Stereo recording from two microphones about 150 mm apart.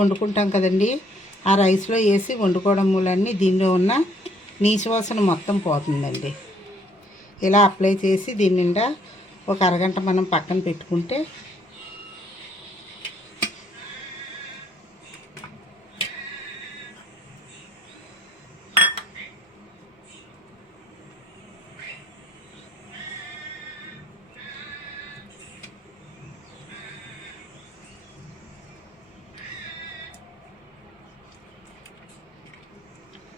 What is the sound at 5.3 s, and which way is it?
Speech, 15° left (ahead or behind).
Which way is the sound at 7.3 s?
55° left (ahead or behind).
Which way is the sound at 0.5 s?
50° left (ahead or behind).